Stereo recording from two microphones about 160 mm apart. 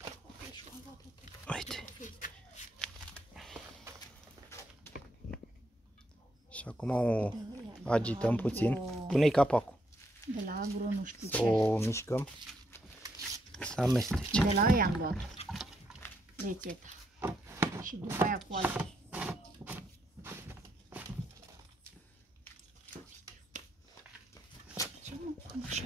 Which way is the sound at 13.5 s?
5° left (ahead or behind).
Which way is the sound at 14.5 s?
60° right (ahead or behind).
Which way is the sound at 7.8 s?
5° left (ahead or behind).